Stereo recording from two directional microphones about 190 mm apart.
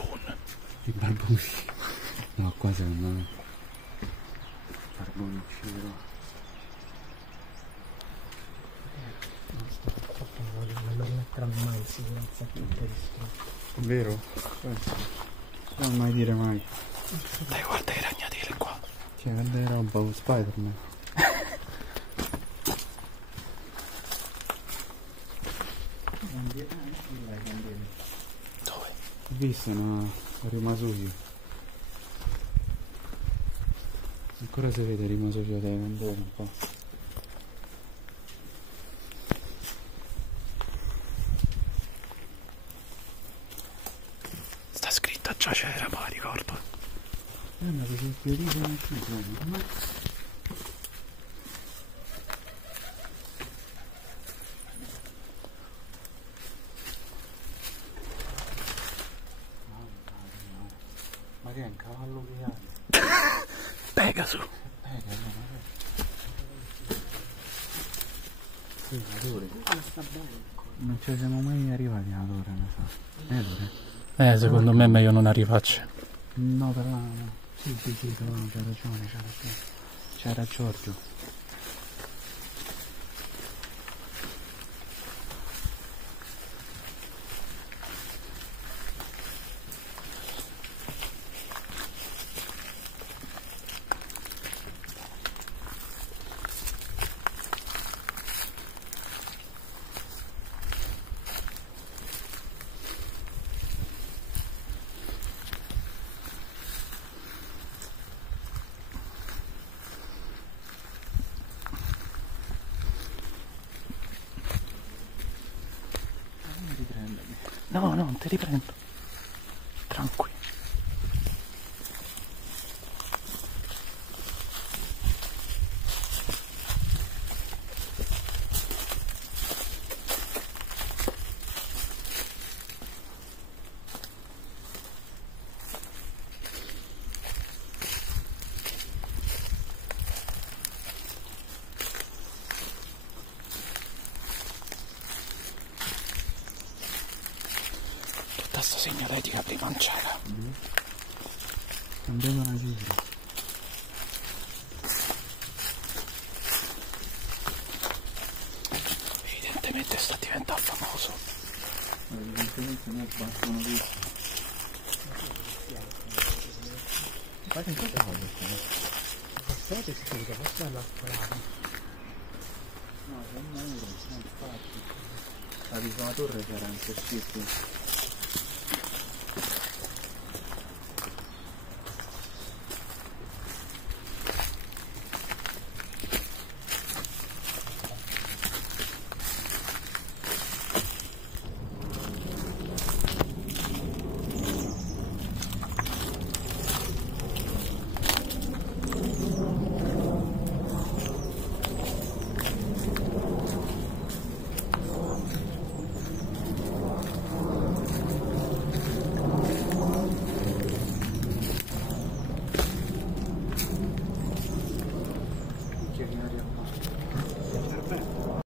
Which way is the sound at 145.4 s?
55° left (ahead or behind).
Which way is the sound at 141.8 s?
60° left (ahead or behind).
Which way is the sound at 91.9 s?
40° left (ahead or behind).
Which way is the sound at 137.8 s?
55° left (ahead or behind).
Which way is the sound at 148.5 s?
25° right (ahead or behind).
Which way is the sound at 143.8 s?
55° left (ahead or behind).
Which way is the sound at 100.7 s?
55° left (ahead or behind).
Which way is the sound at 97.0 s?
50° left (ahead or behind).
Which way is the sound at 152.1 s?
25° right (ahead or behind).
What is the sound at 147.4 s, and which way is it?
Walk, 55° left (ahead or behind).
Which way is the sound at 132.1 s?
60° left (ahead or behind).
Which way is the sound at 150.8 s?
50° left (ahead or behind).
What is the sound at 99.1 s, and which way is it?
Boat, 55° left (ahead or behind).